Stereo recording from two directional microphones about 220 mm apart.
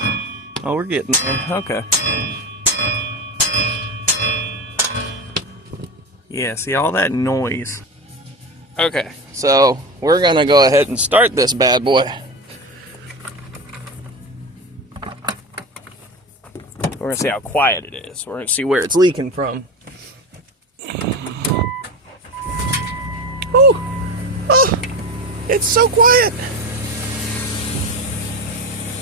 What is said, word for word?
Oh, we're getting there. Okay. Yeah, see all that noise. Okay, so we're gonna go ahead and start this bad boy. We're gonna see how quiet it is. We're gonna see where it's leaking from. Oh, oh, it's so quiet.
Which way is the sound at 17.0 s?
10° left (ahead or behind).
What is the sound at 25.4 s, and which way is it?
Speech, 40° right (ahead or behind).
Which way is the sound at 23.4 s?
45° right (ahead or behind).